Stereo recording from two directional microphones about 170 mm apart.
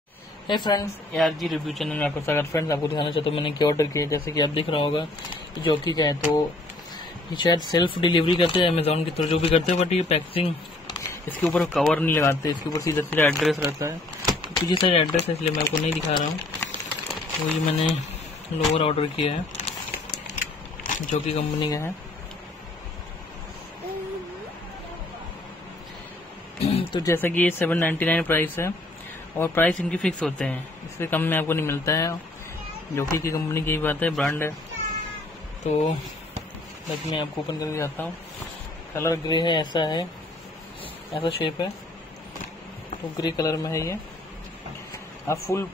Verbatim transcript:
हे friends, यार जी review channel में आपका स्वागत। फ्रेंड्स, आपको दिखाना चाहता हूँ मैंने क्या ऑर्डर किया। जैसे कि आप दिख रहा होगा जॉकी का है, तो ये शायद सेल्फ डिलीवरी करते हैं अमेजोन की तरह जो भी करते हैं, बट ये पैकेजिंग इसके ऊपर कवर नहीं लगाते, इसके ऊपर सीधा सीधा एड्रेस रहता है। तो कुछ सारे एड्रेस है इसलिए मैं आपको नहीं दिखा रहा हूँ। तो ये मैंने लोअर ऑर्डर किया है, जॉकी कंपनी का है। तो जैसा कि ये सेवन नाइन्टी नाइन प्राइस है और प्राइस इनकी फिक्स होते हैं, इससे कम में आपको नहीं मिलता है। जॉकी की कंपनी की बात है, ब्रांड है। तो बस मैं आपको ओपन करके जाता हूँ। कलर ग्रे है, ऐसा है, ऐसा शेप है, तो ग्रे कलर में है ये। आप फुल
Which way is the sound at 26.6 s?
35° left (ahead or behind).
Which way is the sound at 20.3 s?
50° left (ahead or behind).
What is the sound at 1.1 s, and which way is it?
Speech, centre (ahead or behind).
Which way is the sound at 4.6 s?
30° left (ahead or behind).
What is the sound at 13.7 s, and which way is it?
Speech, 20° right (ahead or behind).